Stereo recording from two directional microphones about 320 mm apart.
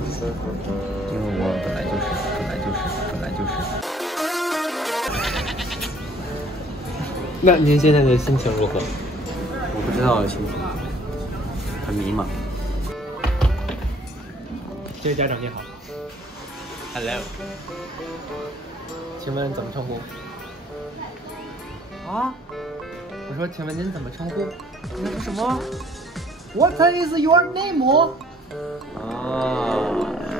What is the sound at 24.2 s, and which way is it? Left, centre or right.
Music, centre.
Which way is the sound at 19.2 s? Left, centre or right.
Centre.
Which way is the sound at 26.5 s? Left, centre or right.
Centre.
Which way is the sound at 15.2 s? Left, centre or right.
Right.